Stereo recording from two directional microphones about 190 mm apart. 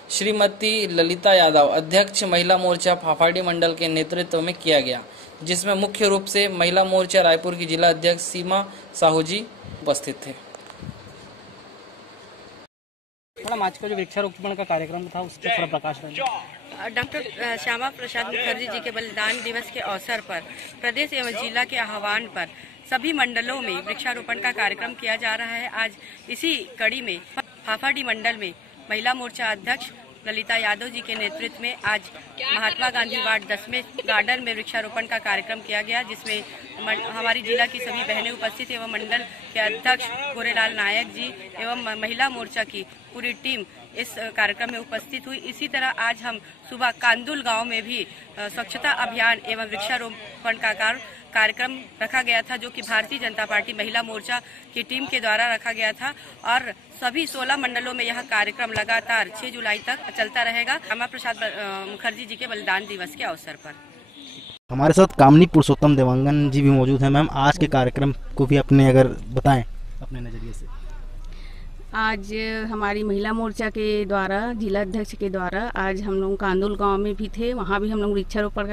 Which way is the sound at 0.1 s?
30° right (ahead or behind).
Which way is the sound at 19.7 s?
5° right (ahead or behind).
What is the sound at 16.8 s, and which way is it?
Speech, 5° right (ahead or behind).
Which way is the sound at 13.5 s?
35° left (ahead or behind).